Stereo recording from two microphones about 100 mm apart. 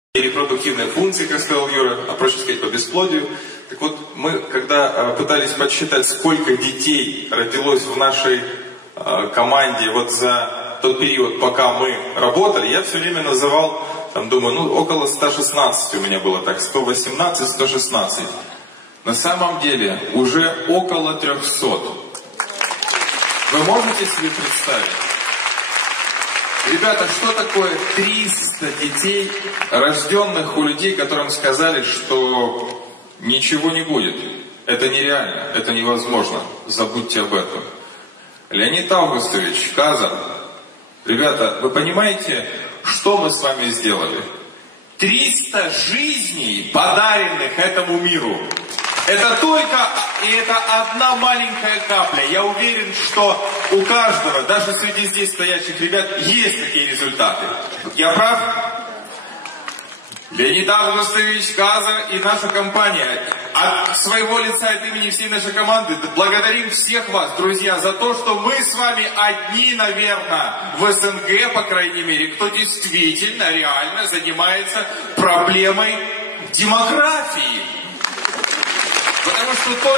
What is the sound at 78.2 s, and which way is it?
Applause, 35° left (ahead or behind).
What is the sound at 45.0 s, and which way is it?
A man's voice, 20° left (ahead or behind).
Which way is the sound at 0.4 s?
20° left (ahead or behind).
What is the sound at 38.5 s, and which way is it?
A man's voice, 25° left (ahead or behind).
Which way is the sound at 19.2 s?
25° left (ahead or behind).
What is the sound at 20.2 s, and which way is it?
A man's voice, 25° left (ahead or behind).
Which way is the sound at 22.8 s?
30° right (ahead or behind).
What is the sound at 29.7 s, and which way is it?
A man's voice, 20° left (ahead or behind).